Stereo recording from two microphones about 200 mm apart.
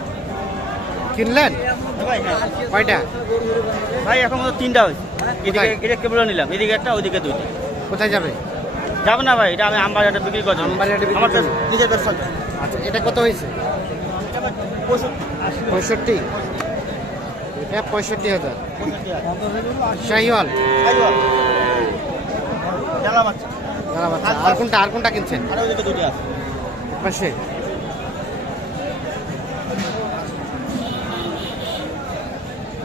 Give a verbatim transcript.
কিনলেন কয়টা ভাই? এখন তো তিনটা হয়েছে। এটা কেবল নিলাম, এদিকে একটা ওইদিকে দুইটা। কোথায় যাবে? যাবো না ভাই, এটা আমি আমবাড়িহাটে বিক্রি করছি। আমবাড়িহাটে আমার নিজের ব্যবসা। আচ্ছা, এটা কত হয়েছে? পঁয়ষট্টি। এটা পঁয়ষট্টি হাজার। শাহিওয়াল আর কোনটা? আর কোনটা কিনছেন? পাশে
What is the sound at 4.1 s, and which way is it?
Speech, centre (ahead or behind).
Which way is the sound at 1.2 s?
Centre (ahead or behind).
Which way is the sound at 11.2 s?
15° right (ahead or behind).